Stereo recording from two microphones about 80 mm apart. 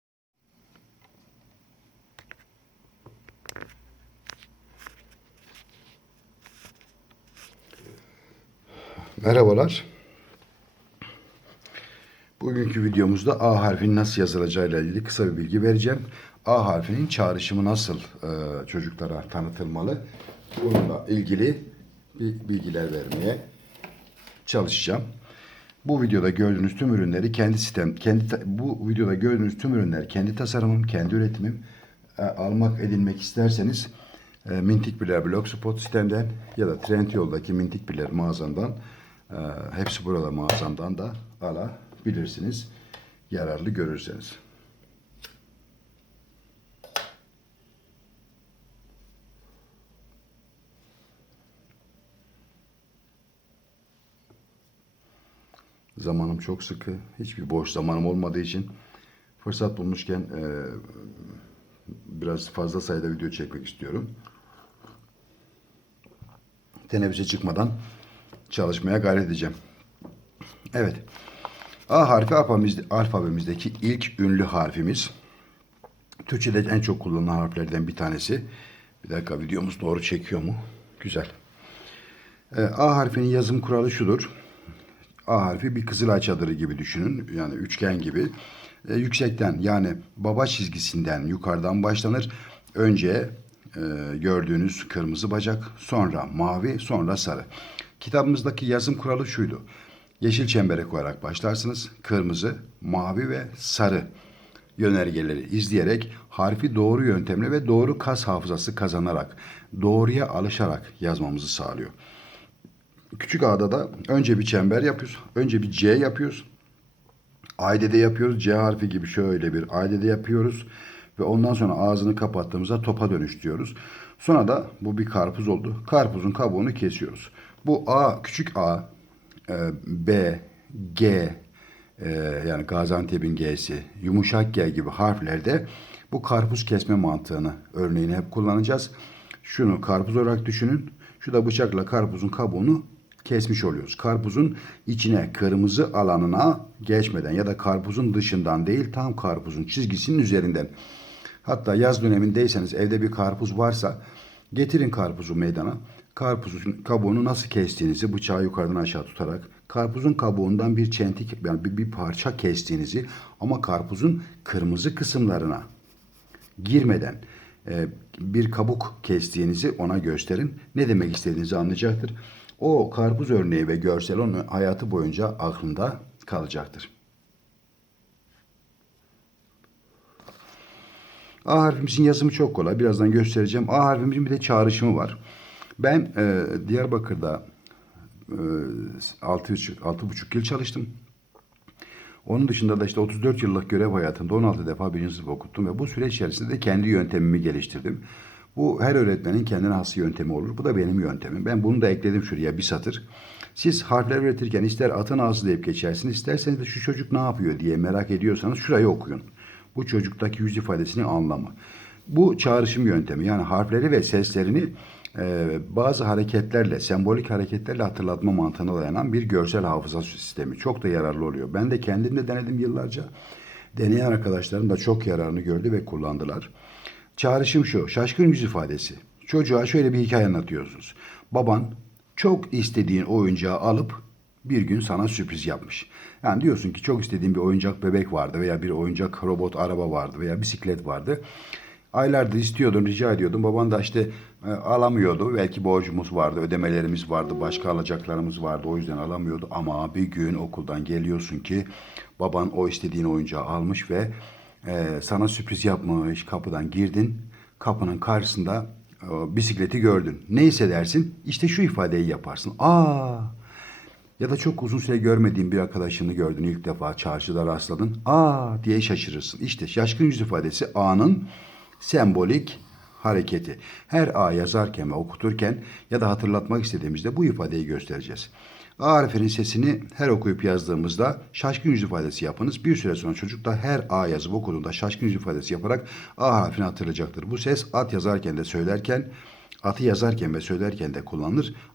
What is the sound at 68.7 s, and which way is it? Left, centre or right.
Speech, centre.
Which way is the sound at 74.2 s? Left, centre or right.
Right.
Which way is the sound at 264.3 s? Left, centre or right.
Right.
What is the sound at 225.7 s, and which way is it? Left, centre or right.
Speech, right.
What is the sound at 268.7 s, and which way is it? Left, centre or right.
Speech, centre.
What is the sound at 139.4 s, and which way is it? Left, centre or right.
Speech, right.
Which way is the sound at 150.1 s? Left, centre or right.
Right.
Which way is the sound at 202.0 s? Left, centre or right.
Right.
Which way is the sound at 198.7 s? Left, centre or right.
Right.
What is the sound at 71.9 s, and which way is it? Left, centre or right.
A man's voice, centre.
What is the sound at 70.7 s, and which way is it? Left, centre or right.
Speech, centre.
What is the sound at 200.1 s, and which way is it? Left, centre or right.
Speech, right.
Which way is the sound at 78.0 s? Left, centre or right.
Centre.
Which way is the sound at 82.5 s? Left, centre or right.
Centre.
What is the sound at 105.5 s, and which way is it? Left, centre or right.
Speech, centre.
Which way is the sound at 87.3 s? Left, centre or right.
Centre.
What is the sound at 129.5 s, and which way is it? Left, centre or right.
Speech, right.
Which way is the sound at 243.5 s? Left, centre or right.
Centre.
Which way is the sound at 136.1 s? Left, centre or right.
Right.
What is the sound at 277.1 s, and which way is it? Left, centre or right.
Speech, right.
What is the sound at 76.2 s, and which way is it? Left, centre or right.
Speech, right.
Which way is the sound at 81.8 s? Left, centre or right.
Centre.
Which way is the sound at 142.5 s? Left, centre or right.
Right.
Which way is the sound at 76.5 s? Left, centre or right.
Right.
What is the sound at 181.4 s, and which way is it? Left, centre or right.
Speech, centre.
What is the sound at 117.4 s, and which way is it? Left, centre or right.
Speech, centre.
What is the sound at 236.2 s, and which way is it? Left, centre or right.
Speech, right.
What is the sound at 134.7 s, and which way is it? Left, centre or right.
Speech, right.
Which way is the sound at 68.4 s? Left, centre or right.
Centre.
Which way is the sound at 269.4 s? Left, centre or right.
Centre.